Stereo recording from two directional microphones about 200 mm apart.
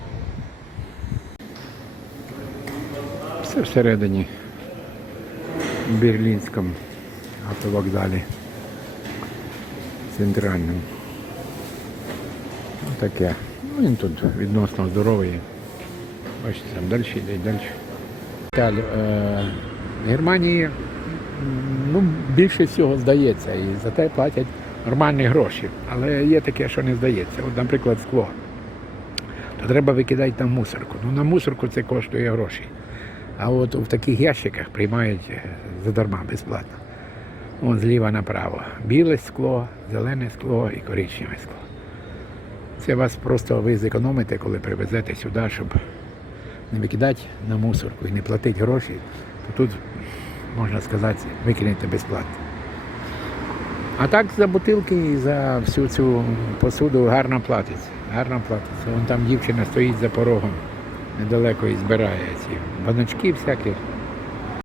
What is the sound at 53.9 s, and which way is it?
Speech, 5° left (ahead or behind).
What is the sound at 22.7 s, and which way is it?
Speech, 35° left (ahead or behind).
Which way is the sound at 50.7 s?
10° left (ahead or behind).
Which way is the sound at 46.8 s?
25° left (ahead or behind).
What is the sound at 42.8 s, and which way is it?
Speech, centre (ahead or behind).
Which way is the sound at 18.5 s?
25° left (ahead or behind).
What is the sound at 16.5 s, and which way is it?
Speech, centre (ahead or behind).